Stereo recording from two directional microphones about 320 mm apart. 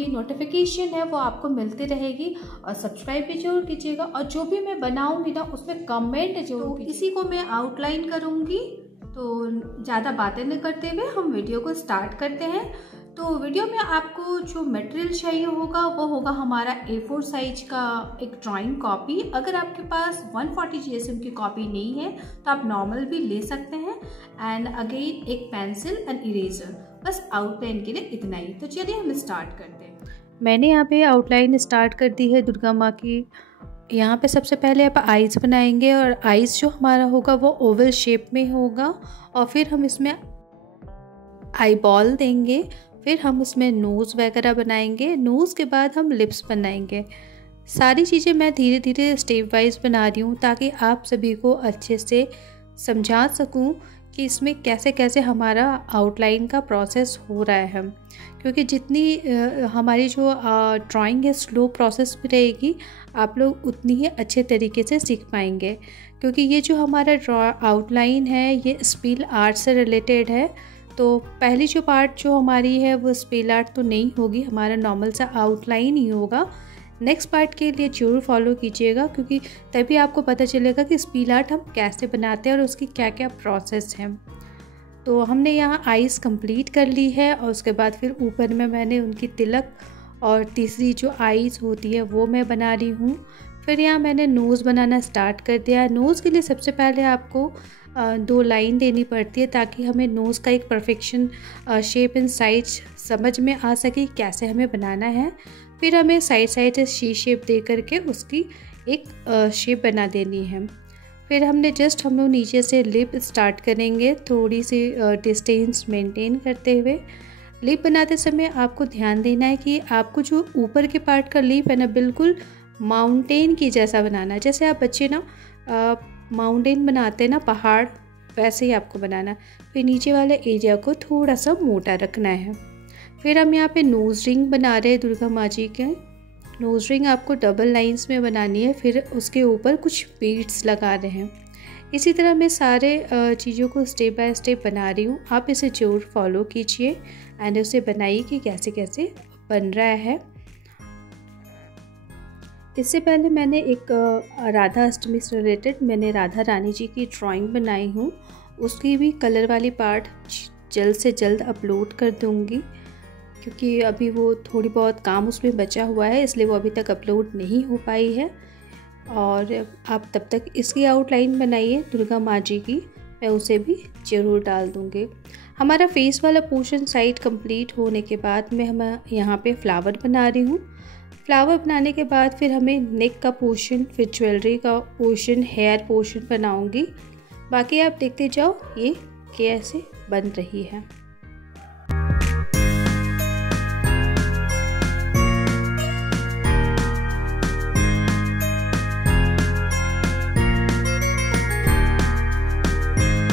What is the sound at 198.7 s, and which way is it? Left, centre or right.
Music, centre.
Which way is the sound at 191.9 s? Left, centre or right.
Centre.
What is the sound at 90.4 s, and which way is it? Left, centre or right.
A woman's voice, right.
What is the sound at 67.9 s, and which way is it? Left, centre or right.
Speech, right.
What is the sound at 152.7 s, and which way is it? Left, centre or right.
A woman's voice, right.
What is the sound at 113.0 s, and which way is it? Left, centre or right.
A woman's voice, right.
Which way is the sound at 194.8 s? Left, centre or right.
Centre.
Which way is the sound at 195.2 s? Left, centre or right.
Centre.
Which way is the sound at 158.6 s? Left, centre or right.
Right.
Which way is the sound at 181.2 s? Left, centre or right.
Right.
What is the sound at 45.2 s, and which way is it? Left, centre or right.
Speech, right.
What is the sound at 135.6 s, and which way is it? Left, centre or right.
A woman's voice, right.